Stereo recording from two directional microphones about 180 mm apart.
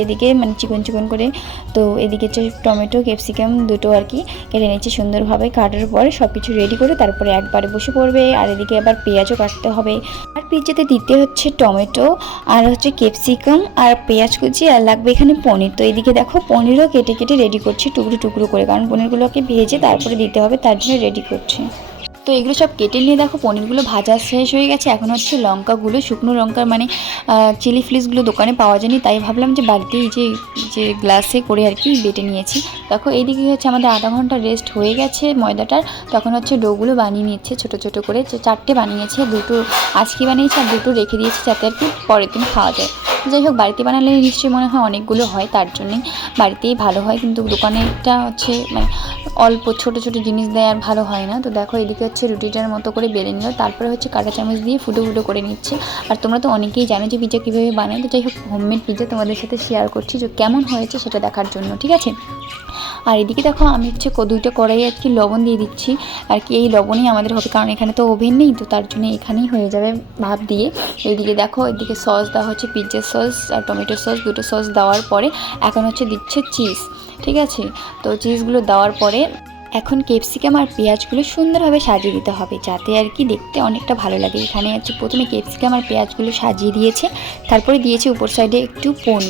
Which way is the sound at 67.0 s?
35° right (ahead or behind).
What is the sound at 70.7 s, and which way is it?
A woman's voice, 10° right (ahead or behind).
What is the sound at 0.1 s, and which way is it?
Speech, 40° right (ahead or behind).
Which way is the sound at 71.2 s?
25° right (ahead or behind).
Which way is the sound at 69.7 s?
15° right (ahead or behind).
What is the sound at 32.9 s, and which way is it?
A woman's voice, 30° right (ahead or behind).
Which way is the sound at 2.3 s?
35° right (ahead or behind).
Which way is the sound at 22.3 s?
30° right (ahead or behind).